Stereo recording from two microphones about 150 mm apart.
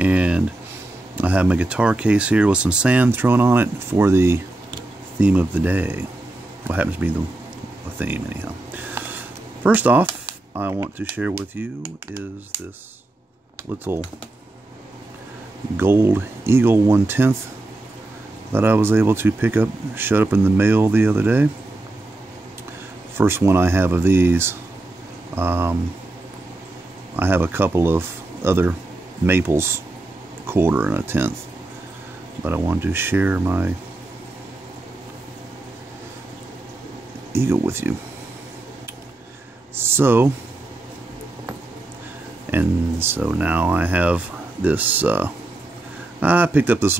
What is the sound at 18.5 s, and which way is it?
Speech, 15° right (ahead or behind).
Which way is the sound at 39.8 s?
15° right (ahead or behind).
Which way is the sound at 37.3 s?
15° right (ahead or behind).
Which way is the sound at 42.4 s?
15° right (ahead or behind).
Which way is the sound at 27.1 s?
15° right (ahead or behind).